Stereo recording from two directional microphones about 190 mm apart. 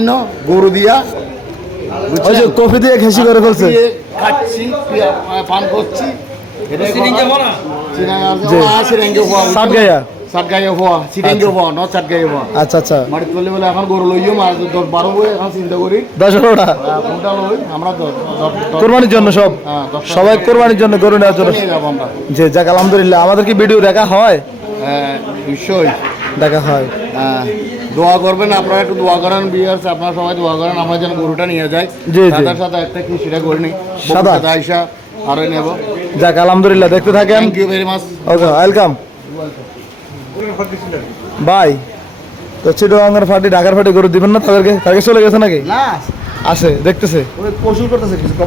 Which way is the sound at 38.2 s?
10° left (ahead or behind).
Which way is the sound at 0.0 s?
15° right (ahead or behind).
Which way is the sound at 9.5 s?
10° left (ahead or behind).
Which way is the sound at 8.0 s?
20° right (ahead or behind).